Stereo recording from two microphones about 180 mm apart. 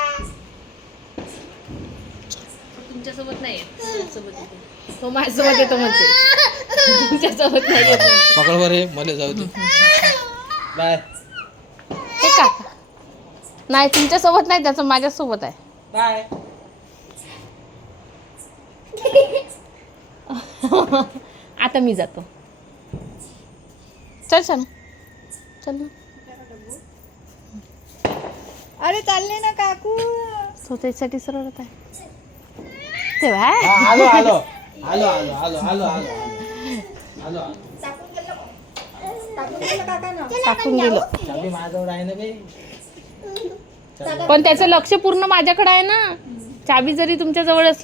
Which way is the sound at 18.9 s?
50° right (ahead or behind).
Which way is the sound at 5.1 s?
50° left (ahead or behind).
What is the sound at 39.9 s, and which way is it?
A woman's voice, 20° right (ahead or behind).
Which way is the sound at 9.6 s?
60° right (ahead or behind).